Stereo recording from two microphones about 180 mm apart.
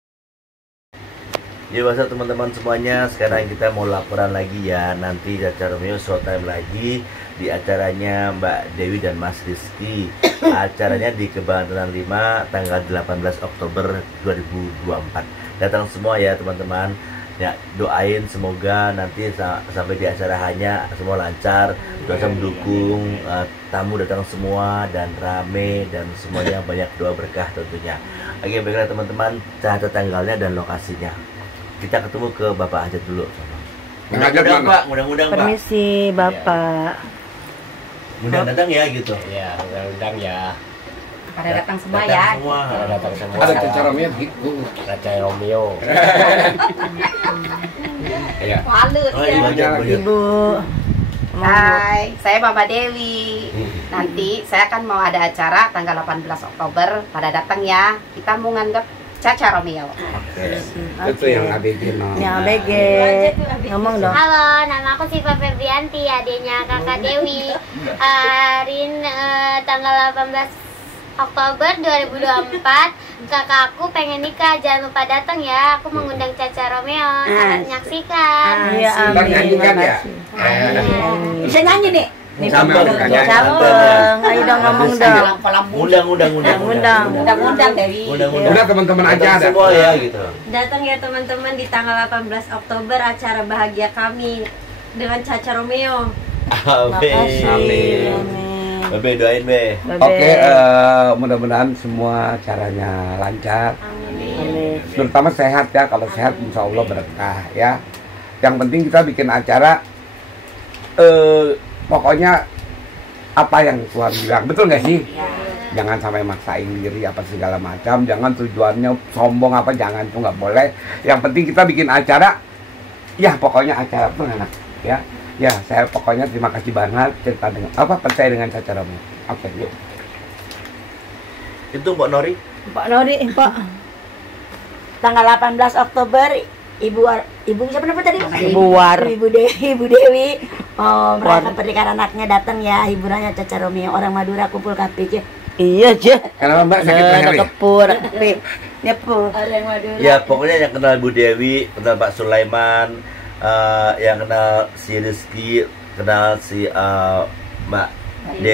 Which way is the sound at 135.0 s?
15° right (ahead or behind).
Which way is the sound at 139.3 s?
Centre (ahead or behind).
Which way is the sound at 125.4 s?
10° right (ahead or behind).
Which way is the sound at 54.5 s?
Centre (ahead or behind).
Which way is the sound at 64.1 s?
5° right (ahead or behind).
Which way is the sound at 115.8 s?
5° right (ahead or behind).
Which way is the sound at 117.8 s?
5° right (ahead or behind).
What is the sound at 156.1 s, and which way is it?
Speech, 10° right (ahead or behind).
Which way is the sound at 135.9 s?
Centre (ahead or behind).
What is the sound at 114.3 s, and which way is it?
Speech, 15° right (ahead or behind).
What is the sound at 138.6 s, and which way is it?
Speech, 10° right (ahead or behind).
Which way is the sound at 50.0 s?
15° left (ahead or behind).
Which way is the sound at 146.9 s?
30° right (ahead or behind).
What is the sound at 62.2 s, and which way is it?
A woman's voice, 10° left (ahead or behind).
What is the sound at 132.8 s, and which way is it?
Speech, 20° right (ahead or behind).